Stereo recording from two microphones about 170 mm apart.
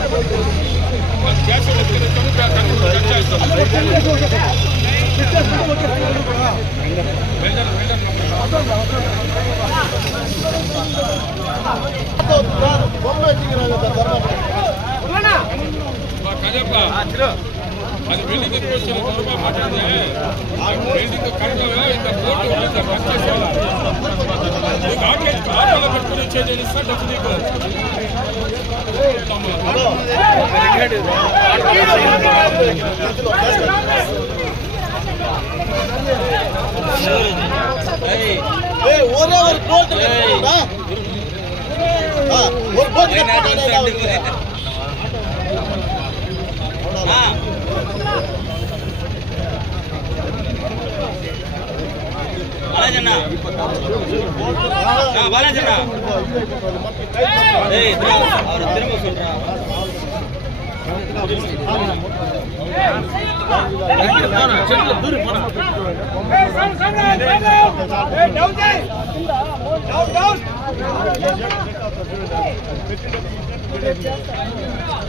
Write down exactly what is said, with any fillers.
అది బిల్డింగ్ తీసుకొచ్చిన గౌరవ మాట్లాడితే ఆ బిల్డింగ్ కట్టగా ఇంత కోర్టు ఇంత కట్ చేసేవాళ్ళు ఆటలు ఆటలు పెట్టుకుని ఇచ్చేది ఇస్తా డబ్బు నీకు ఒరే ஒரு போட் ஒரு போட் हां बालाजन्ना हां बालाजन्ना ஏய் அவர் திரும்ப சொல்றா செட்ல தூரி போடா ஏய் சம் சம் ஏய் டவுன் ஜே டவுன் டவுன்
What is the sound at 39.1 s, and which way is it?
Speech, 60° left (ahead or behind).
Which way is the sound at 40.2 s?
60° left (ahead or behind).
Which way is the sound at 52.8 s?
90° left.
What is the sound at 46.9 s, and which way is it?
Speech, 70° left (ahead or behind).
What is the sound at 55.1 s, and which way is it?
A man's voice, 85° left.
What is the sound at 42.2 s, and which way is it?
Speech, 60° left (ahead or behind).